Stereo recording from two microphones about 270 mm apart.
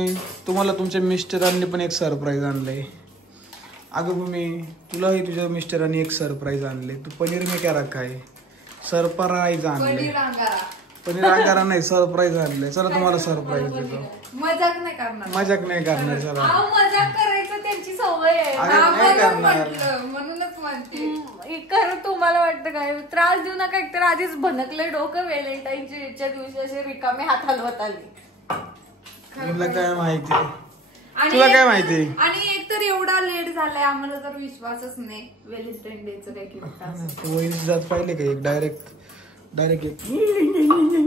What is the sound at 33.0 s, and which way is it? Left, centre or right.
A woman's voice, centre.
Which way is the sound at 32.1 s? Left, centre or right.
Right.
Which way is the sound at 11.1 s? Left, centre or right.
Centre.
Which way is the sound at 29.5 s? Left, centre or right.
Centre.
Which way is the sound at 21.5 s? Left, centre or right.
Centre.